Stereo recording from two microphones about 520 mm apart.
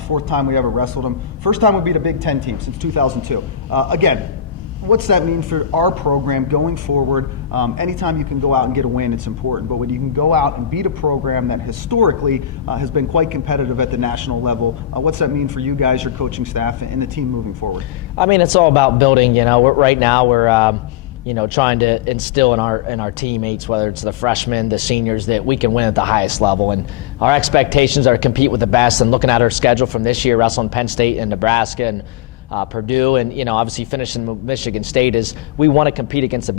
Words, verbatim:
Fourth time we ever wrestled them. First time we beat a Big Ten team since two thousand two. Uh, again, what's that mean for our program going forward? Um, anytime you can go out and get a win, it's important. But when you can go out and beat a program that historically uh, has been quite competitive at the national level, uh, what's that mean for you guys, your coaching staff, and the team moving forward? I mean, it's all about building. You know, we're, right now we're um, you know trying to instill in our in our teammates, whether it's the freshmen, the seniors, that we can win at the highest level. And our expectations are to compete with the best. And looking at our schedule from this year, wrestling Penn State and Nebraska and Uh, Purdue, and you know, obviously finishing Michigan State, is we want to compete against the best.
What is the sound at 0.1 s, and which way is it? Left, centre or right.
Speech, right.